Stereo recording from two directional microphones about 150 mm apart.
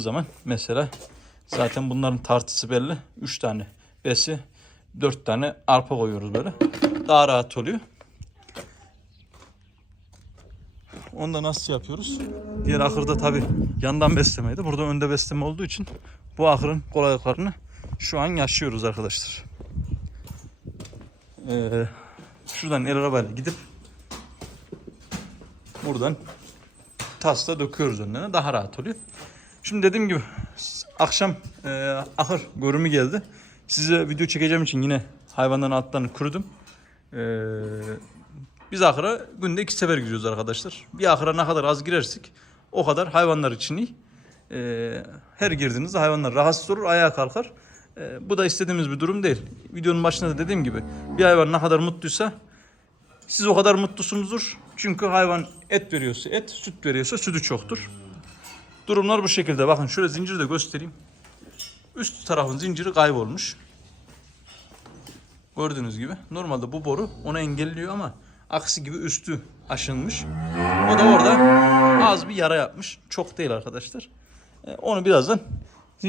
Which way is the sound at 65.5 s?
5° right (ahead or behind).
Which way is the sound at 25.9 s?
25° right (ahead or behind).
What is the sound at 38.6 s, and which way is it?
A man's voice, centre (ahead or behind).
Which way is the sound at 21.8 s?
10° right (ahead or behind).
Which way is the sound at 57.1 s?
20° right (ahead or behind).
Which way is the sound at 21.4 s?
35° right (ahead or behind).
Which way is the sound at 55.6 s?
30° right (ahead or behind).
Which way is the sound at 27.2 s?
30° right (ahead or behind).